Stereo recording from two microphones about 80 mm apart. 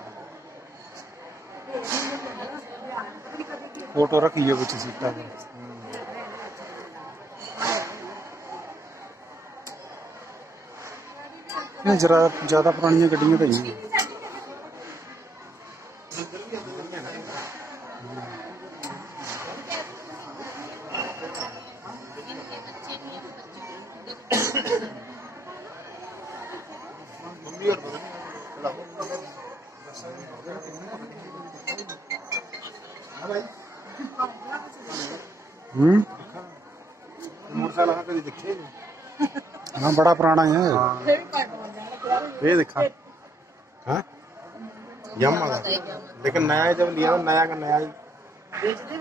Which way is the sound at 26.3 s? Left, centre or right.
Right.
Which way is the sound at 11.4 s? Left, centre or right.
Right.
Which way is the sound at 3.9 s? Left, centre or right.
Right.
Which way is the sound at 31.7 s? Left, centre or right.
Right.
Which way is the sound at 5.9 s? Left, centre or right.
Right.